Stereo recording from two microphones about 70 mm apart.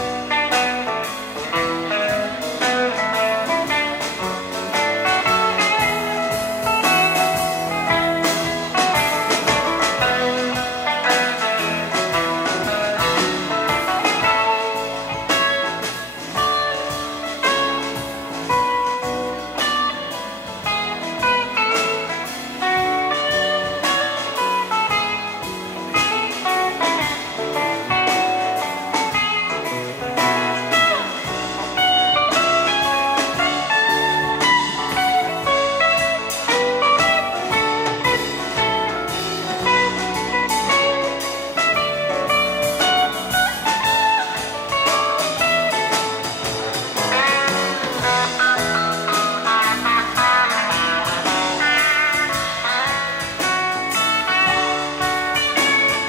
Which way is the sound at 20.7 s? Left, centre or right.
Left.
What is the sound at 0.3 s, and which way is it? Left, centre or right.
Music, left.